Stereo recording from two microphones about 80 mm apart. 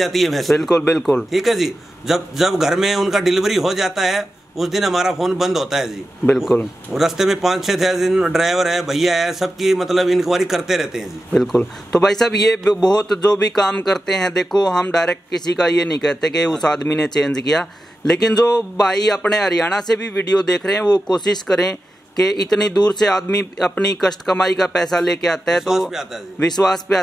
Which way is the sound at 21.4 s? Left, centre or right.
Centre.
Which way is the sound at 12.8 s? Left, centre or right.
Left.